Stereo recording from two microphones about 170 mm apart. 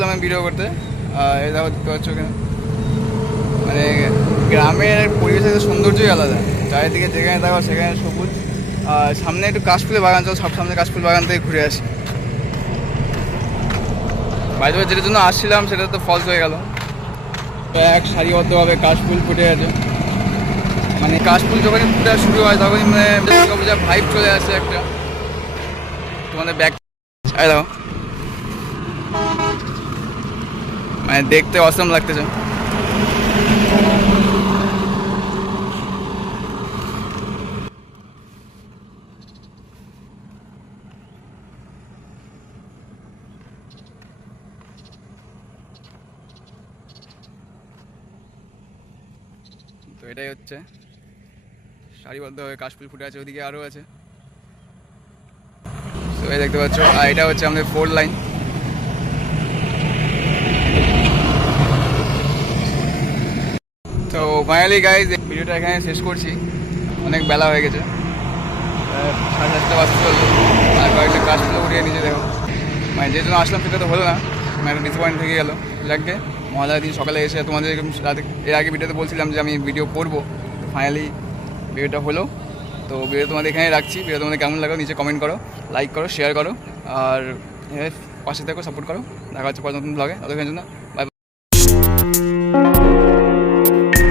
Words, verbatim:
আমি ভিডিও করতে এই দেখো দেখতে পাচ্ছ এখানে মানে গ্রামের পরিবেশের সৌন্দর্যই আলাদা। চারিদিকে যেখানে দেখো সেখানে সবুজ। আর সামনে একটু কাশফুলের বাগান, চল সব সামনে কাশফুল বাগান থেকে ঘুরে আসি। বাইরে যেটার জন্য আসছিলাম সেটা তো ফলস হয়ে গেল। এক সারিবদ্ধভাবে কাশফুল ফুটে আছে, মানে কাশফুল যখনই ফুটা শুরু হয় তখনই মানে দুর্গাপূজার ভাইব চলে আসে একটা। তোমাদের ব্যাগ এই দেখো মানে দেখতে অসম লাগতেছে। তো এটাই হচ্ছে সারিবদ্ধভাবে কাশফুল ফুটে আছে, ওদিকে আরও আছে। তো এই দেখতে পাচ্ছ, আর এটা হচ্ছে আমাদের ফোর লাইন। তো ফাইনালি গাইজ ভিডিওটা এখানে শেষ করছি, অনেক বেলা হয়ে গেছে, সাড়ে সাতটা বাজতে চললো। আর কয়েকটা কাশফুল উঠিয়ে নিচে দেখো, মানে যে জন্য আসলাম সেটা তো হলো না, মানে একটা ডিসঅ্যাপয়েন্ট থেকে গেলো। যাকে মহালয়ার দিন সকালে এসে তোমাদের রাতে এর আগে ভিডিওতে বলছিলাম যে আমি ভিডিও করবো, ফাইনালি ভিডিওটা হলো। তো ভিডিও তোমাদের এখানে রাখছি। ভিডিও তোমাদের কেমন লাগলো নিচে কমেন্ট করো, লাইক করো, শেয়ার করো, আর পাশে থেকো, সাপোর্ট করো। দেখা হচ্ছে পরে নতুন ব্লগে, ততক্ষণের জন্য বাই।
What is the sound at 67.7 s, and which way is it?
Vehicle, 20° right (ahead or behind).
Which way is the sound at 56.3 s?
Centre (ahead or behind).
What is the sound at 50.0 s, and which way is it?
Speech, 5° left (ahead or behind).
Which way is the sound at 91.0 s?
Centre (ahead or behind).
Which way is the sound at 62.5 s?
50° left (ahead or behind).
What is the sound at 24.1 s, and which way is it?
Speech, 5° right (ahead or behind).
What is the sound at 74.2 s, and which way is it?
Vehicle, 30° left (ahead or behind).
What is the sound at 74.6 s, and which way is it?
Speech, 5° left (ahead or behind).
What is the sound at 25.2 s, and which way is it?
Vehicle, 25° left (ahead or behind).